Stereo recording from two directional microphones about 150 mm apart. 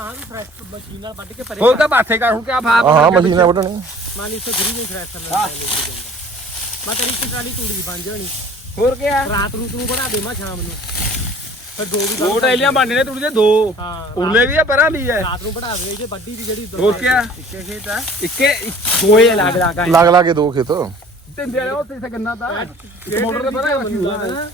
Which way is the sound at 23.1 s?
15° left (ahead or behind).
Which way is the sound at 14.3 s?
10° right (ahead or behind).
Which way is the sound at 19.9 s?
25° right (ahead or behind).